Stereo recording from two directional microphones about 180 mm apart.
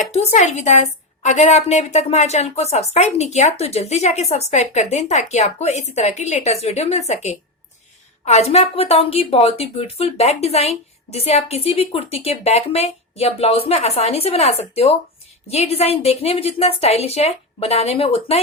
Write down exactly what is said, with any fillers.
To style with us. अगर आपने अभी तक हमारे चैनल को सब्सक्राइब नहीं किया तो जल्दी जाके सब्सक्राइब कर दें ताकि आपको इसी तरह की लेटेस्ट वीडियो मिल सके। आज मैं आपको बताऊंगी बहुत ही ब्यूटीफुल बैक डिजाइन जिसे आप किसी भी कुर्ती के बैक में या ब्लाउज में आसानी से बना सकते हो। ये डिजाइन देखने में जितना स्टाइलिश है बनाने में उतना ही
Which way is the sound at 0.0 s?
35° left (ahead or behind).